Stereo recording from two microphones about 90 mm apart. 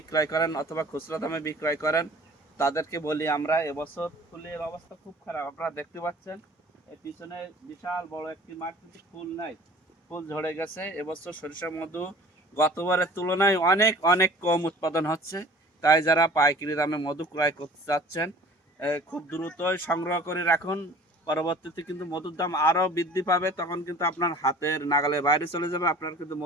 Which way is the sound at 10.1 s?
25° left (ahead or behind).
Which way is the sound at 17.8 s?
35° left (ahead or behind).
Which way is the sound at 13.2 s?
30° left (ahead or behind).